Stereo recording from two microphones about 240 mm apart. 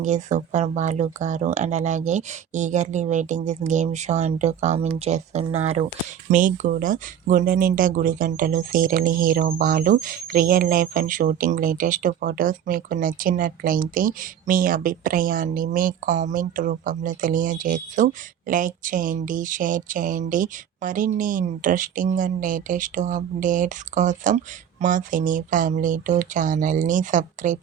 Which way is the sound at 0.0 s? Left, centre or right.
Right.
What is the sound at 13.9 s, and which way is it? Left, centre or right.
Speech, right.